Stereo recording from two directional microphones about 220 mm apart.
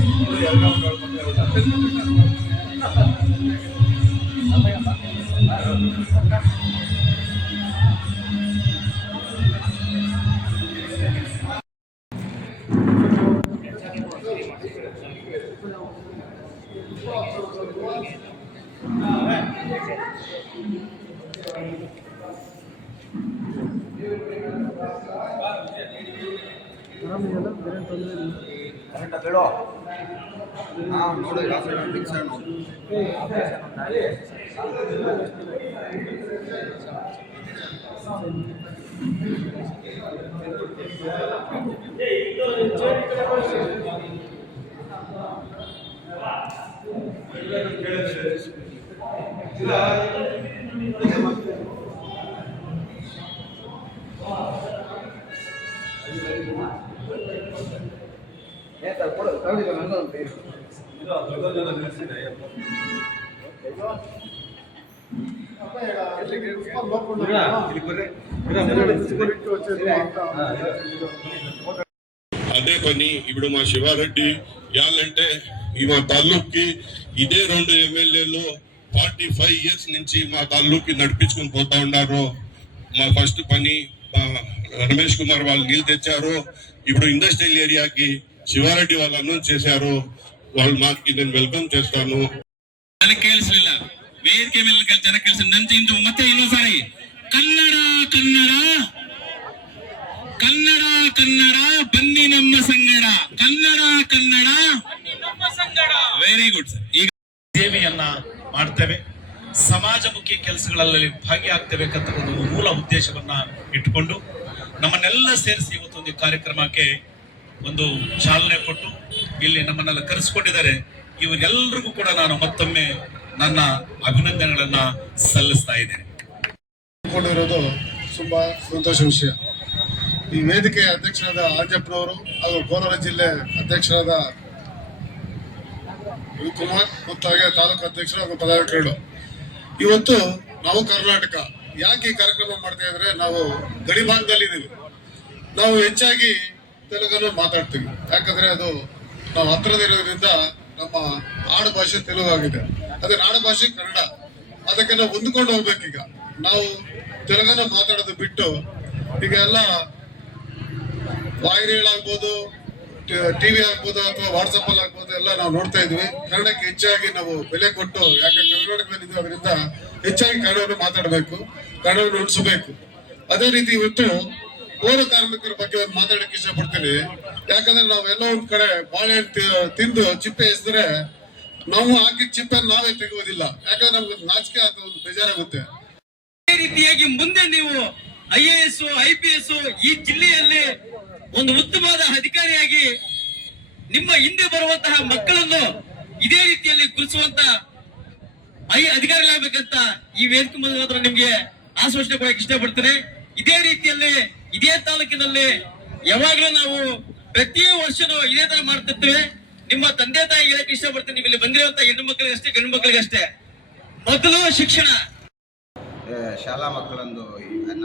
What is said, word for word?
అదే పని ఇప్పుడు మా శివారెడ్డి యాలంటే ఈ మా తాలూక్కి ఇదే రెండు ఎమ్మెల్యేలు ఫార్టీ ఫైవ్ ఇయర్స్ నుంచి మా తాలూక్కి నడిపించుకుని పోతా ఉన్నారు. మా ఫస్ట్ పని రమేష్ కుమార్ వాళ్ళు నీళ్ళు తెచ్చారు. ఇప్పుడు ఇండస్ట్రియల్ ఏరియాకి శివారెడ్డి వాళ్ళు అనౌన్స్ చేశారు. వాళ్ళు మాకు నేను వెల్కమ్ చేస్తాను. ನನಗೆ ಕೇಳಿಸಲಿಲ್ಲ, ವೇದಿಕೆ ಮೇಲೆ ಜನ ಕೇಳಿಸ ನಂತ ಇಂದು ಮತ್ತೆ ಇನ್ನೊಂದು ಸಾರಿ ಕನ್ನಡ ಕನ್ನಡ ಕನ್ನಡ ಕನ್ನಡ ಬನ್ನಿ ನಮ್ಮ ಸಂಗಡ, ಕನ್ನಡ ಕನ್ನಡ ನಮ್ಮ ಸಂಗಡ. Very good sir. ಈಗ ಸೇವೆಯನ್ನ ಮಾಡ್ತೇವೆ, ಸಮಾಜಮುಖಿ ಕೆಲಸಗಳಲ್ಲಿ ಭಾಗಿಯಾಗ್ತೇವೆಂತ ಒಂದು ಮೂಲ ಉದ್ದೇಶವನ್ನ ಇಟ್ಟುಕೊಂಡು ನಮ್ಮನ್ನೆಲ್ಲ ಸೇರಿಸಿ ಇವತ್ತೊಂದು ಕಾರ್ಯಕ್ರಮಕ್ಕೆ ಒಂದು ಚಾಲನೆ ಕೊಟ್ಟು ಇಲ್ಲಿ ನಮ್ಮನ್ನೆಲ್ಲ ಕರೆಸಿಕೊಂಡಿದ್ದಾರೆ. ಇವರೆಲ್ಲರಿಗೂ ಕೂಡ ನಾನು ಮತ್ತೊಮ್ಮೆ ನನ್ನ ಅಭಿನಂದನೆಗಳನ್ನ ಸಲ್ಲಿಸ್ತಾ ಇದ್ದೇನೆ. ಕೊಂಡಿರೋದು ತುಂಬಾ ಸಂತೋಷ ವಿಷಯ. ಈ ವೇದಿಕೆಯ ಅಧ್ಯಕ್ಷರಾದ ಆಂಜಪ್ಪನವರು ಹಾಗೂ ಕೋಲಾರ ಜಿಲ್ಲೆ ಅಧ್ಯಕ್ಷರಾದ ಕುಮಾರ್ ಮತ್ತು ಹಾಗೆ ತಾಲೂಕು ಅಧ್ಯಕ್ಷರು ಹಾಗೂ ಪದಾಧಿಕಾರಿಗಳು ಇವತ್ತು ನಾವು ಕರ್ನಾಟಕ ಯಾಕೆ ಈ ಕಾರ್ಯಕ್ರಮ ಮಾಡ್ತಾ ಇದ್ರೆ ನಾವು ಗಡಿ ಭಾಗದಲ್ಲಿ ಇದೀವಿ. ನಾವು ಹೆಚ್ಚಾಗಿ ತೆಲುಗನ್ನು ಮಾತಾಡ್ತೀವಿ, ಯಾಕಂದ್ರೆ ಅದು ನಾವು ಹತ್ರದಿರೋದ್ರಿಂದ ನಮ್ಮ ಆಡು ಭಾಷೆ ತೆಲುಗು ಆಗಿದೆ. ಅದೇ ನಾಡ ಭಾಷೆ ಕನ್ನಡ. ಅದಕ್ಕೆ ನಾವು ಹೊಂದ್ಕೊಂಡು ಹೋಗ್ಬೇಕೀಗ. ನಾವು ತೆಲುಗನ್ನು ಮಾತಾಡೋದು ಬಿಟ್ಟು ಈಗ ಎಲ್ಲ ವಾಹಿನಿಗಳಾಗ್ಬೋದು, ಟಿವಿ ಆಗ್ಬೋದು ಅಥವಾ ವಾಟ್ಸಪ್ ಅಲ್ಲಿ ಆಗ್ಬೋದು ಎಲ್ಲ ನಾವು ನೋಡ್ತಾ ಇದ್ವಿ. ಕನ್ನಡಕ್ಕೆ ಹೆಚ್ಚಾಗಿ ನಾವು ಬೆಲೆ ಕೊಟ್ಟು, ಯಾಕೆ ಕರ್ನಾಟಕದಲ್ಲಿ ಇದ್ವಿ ಅದರಿಂದ ಹೆಚ್ಚಾಗಿ ಕನ್ನಡವನ್ನು ಮಾತಾಡಬೇಕು, ಕನ್ನಡವನ್ನು ಉಳಿಸಬೇಕು. ಅದೇ ರೀತಿ ಇವತ್ತು ಪೌರ ಕಾರ್ಮಿಕರ ಬಗ್ಗೆ ಒಂದು ಮಾತಾಡಕ್ಕೆ ಇಷ್ಟಪಡ್ತೀನಿ. ಯಾಕಂದ್ರೆ ನಾವೆಲ್ಲ ಒಂದ್ ಕಡೆ ಬಾಳೆಹಣ್ಣು ತಿಂದು ಚಿಪ್ಪೆ ಎಸಿದ್ರೆ ನಾವು ಹಾಕಿದ ಚಿಪ್ಪೆ ನಾವೇ ತೆಗೆಯೋದಿಲ್ಲ, ಯಾಕಂದ್ರೆ ನಮ್ಗೆ ನಾಚಿಕೆ ಅಥವಾ ಒಂದು ಬೇಜಾರಾಗುತ್ತೆ. ಅದೇ ರೀತಿಯಾಗಿ ಮುಂದೆ ನೀವು I A S I P S ಈ ಜಿಲ್ಲೆಯಲ್ಲಿ ಒಂದು ಉತ್ತಮವಾದ ಅಧಿಕಾರಿಯಾಗಿ ನಿಮ್ಮ ಹಿಂದೆ ಬರುವಂತಹ ಮಕ್ಕಳನ್ನು ಇದೇ ರೀತಿಯಲ್ಲಿ ಗುರುತಿಸುವಂತ ಐ ಅಧಿಕಾರಿಗಳಾಗಬೇಕಂತ ಈ ವೇದಿಕೆ ಮೂಲಕ ನಿಮ್ಗೆ ಆಶ್ವಾಸನೆ ಕೊಡಕ್ಕೆ ಇಷ್ಟಪಡ್ತೇನೆ. ಇದೇ ರೀತಿಯಲ್ಲಿ ಇದೇ ತಾಲೂಕಿನಲ್ಲಿ ಯಾವಾಗಲೂ ನಾವು ಪ್ರತಿ ವರ್ಷನೂ ಇದೇ ತರ ಮಾಡ್ತಿರ್ತೇವೆ. ನಿಮ್ಮ ತಂದೆ ತಾಯಿ ಹೇಳಕ್ಕೆ ಇಷ್ಟಪಡ್ತೇನೆ, ನೀವು ಇಲ್ಲಿ ಬಂದಿರುವಂತ ಹೆಣ್ಣು ಮಕ್ಕಳಿಗೆ ಅಷ್ಟೇ ಗಂಡು ಮಕ್ಕಳಿಗೆ ಅಷ್ಟೇ ಮೊದಲು ಶಿಕ್ಷಣ ಶಾಲಾ ಮಕ್ಕಳೊಂದು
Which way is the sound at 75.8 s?
15° left (ahead or behind).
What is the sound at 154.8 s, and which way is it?
A man's voice, 35° left (ahead or behind).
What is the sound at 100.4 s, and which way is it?
A man's voice, 50° left (ahead or behind).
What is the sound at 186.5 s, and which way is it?
A man's voice, 50° left (ahead or behind).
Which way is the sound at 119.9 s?
35° left (ahead or behind).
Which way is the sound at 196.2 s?
50° left (ahead or behind).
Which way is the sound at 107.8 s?
40° left (ahead or behind).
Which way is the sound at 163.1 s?
35° left (ahead or behind).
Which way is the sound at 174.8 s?
35° left (ahead or behind).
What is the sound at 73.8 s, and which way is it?
A man's voice, 35° left (ahead or behind).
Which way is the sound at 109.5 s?
35° left (ahead or behind).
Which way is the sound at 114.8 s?
35° left (ahead or behind).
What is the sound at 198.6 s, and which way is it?
A man's voice, 50° left (ahead or behind).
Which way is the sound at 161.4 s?
35° left (ahead or behind).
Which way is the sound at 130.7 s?
30° left (ahead or behind).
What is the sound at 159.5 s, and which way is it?
A man's voice, 35° left (ahead or behind).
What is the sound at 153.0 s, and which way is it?
A man's voice, 35° left (ahead or behind).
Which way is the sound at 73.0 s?
80° left.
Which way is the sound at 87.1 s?
45° left (ahead or behind).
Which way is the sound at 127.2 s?
35° left (ahead or behind).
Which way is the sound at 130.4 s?
30° left (ahead or behind).